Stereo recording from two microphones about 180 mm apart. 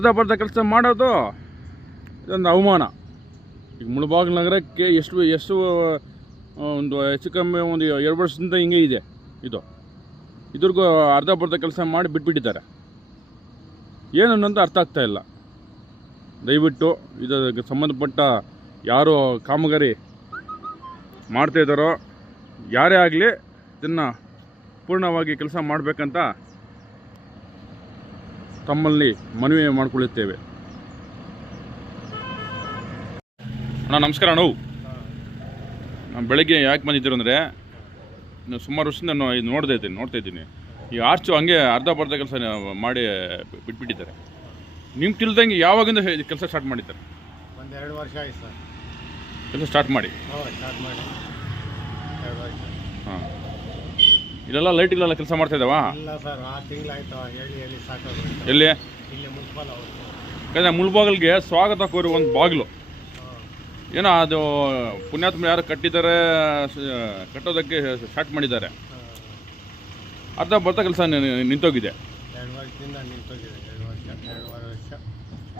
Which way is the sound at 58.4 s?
5° right (ahead or behind).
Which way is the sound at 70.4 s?
Centre (ahead or behind).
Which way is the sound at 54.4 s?
5° left (ahead or behind).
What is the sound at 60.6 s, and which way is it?
Speech, centre (ahead or behind).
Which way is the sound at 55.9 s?
15° left (ahead or behind).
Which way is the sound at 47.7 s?
15° left (ahead or behind).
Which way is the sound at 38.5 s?
5° right (ahead or behind).